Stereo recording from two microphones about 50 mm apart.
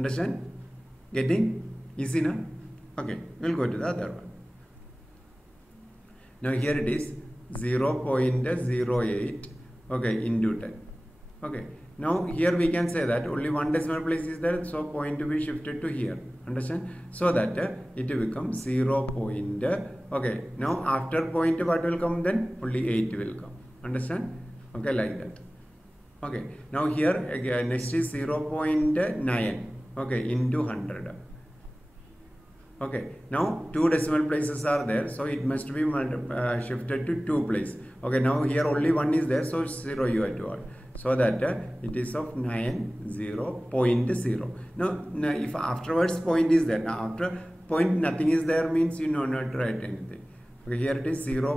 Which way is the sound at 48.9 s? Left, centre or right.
Left.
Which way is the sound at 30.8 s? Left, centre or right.
Centre.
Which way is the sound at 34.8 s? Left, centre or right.
Left.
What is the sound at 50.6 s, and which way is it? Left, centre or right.
A man's voice, left.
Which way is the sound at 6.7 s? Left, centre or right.
Left.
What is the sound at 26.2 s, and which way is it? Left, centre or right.
Speech, centre.